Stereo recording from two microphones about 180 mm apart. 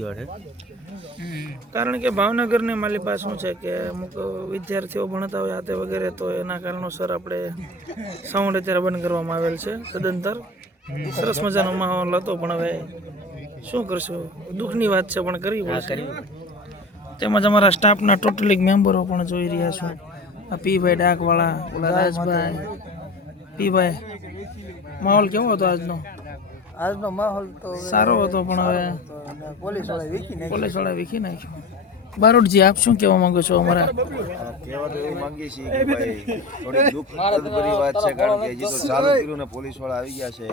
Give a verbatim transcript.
કારણ કે ભાવનગરની માલિપા શું છે કે અમુક વિદ્યાર્થીઓ ભણતા હોય આતે વગેરે, તો એના કારણોસર આપણે સાઉન્ડ અત્યારે બંધ કરવામાં આવેલ છે સદંતર. સરસ મજાનો માહોલ હતો, પણ હવે શું કરશું, દુઃખની વાત છે પણ કરવી પડશે. તેમજ અમારા સ્ટાફના ટોટલી મેમ્બરો પણ જોઈ રહ્યા છો. આ પીભાઈ ડાકવાળા, ઓલા રાજભાઈ, પીભાઈ, માહોલ કેવો હતો આજનો? આજનો માહોલ તો સારો હતો, પણ હવે પોલીસ વાળા વીખી નાખ્યો. પોલીસ વાળા વીખી નાખ્યો. બારોટજી, આપ શું કહેવા માંગો છો? અમારા કહેવા તો એવું માંગીએ છીએ કે ભાઈ થોડી દુઃખભરી વાત છે, કારણ કે હજી તો ચાલુ કર્યું ને પોલીસ વાળા આવી ગયા છે.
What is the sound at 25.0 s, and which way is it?
A man's voice, 50° left (ahead or behind).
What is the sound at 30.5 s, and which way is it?
A man's voice, 55° left (ahead or behind).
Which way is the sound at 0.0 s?
5° left (ahead or behind).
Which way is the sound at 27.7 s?
45° left (ahead or behind).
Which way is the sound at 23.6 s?
55° left (ahead or behind).